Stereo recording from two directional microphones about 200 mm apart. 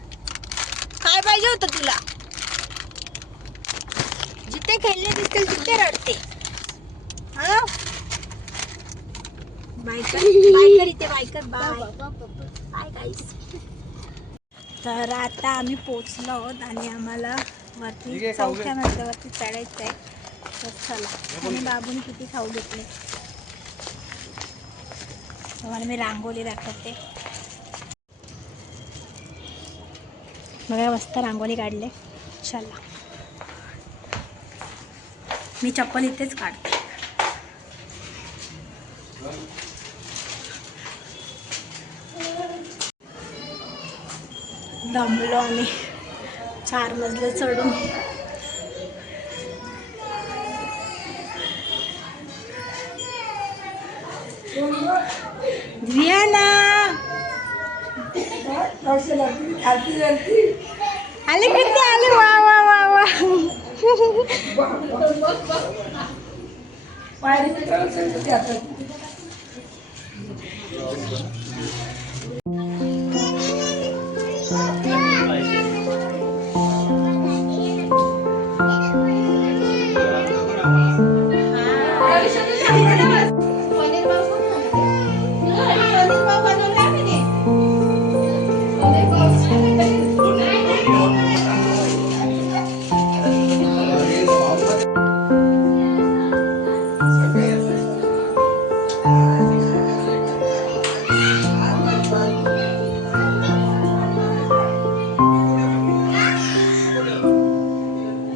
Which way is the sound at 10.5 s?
20° right (ahead or behind).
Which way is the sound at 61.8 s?
10° right (ahead or behind).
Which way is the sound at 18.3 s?
10° left (ahead or behind).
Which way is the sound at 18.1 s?
10° right (ahead or behind).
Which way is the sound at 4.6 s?
20° right (ahead or behind).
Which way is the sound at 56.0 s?
Centre (ahead or behind).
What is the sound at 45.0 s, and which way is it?
A child's voice, centre (ahead or behind).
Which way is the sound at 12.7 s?
20° right (ahead or behind).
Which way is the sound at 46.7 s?
10° right (ahead or behind).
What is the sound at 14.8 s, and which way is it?
Speech, 5° left (ahead or behind).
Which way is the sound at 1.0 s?
25° right (ahead or behind).